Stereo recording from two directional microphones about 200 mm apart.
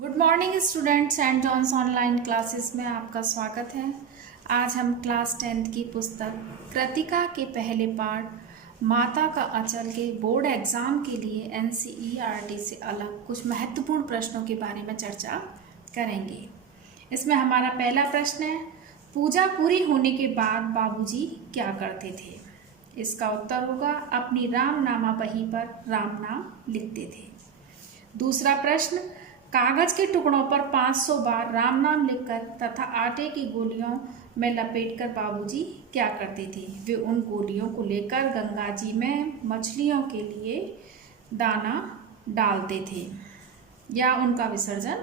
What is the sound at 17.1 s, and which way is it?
A woman's voice, 45° right (ahead or behind).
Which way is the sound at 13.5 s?
45° right (ahead or behind).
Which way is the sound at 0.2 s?
45° right (ahead or behind).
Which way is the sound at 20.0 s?
45° right (ahead or behind).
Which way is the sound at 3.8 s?
45° right (ahead or behind).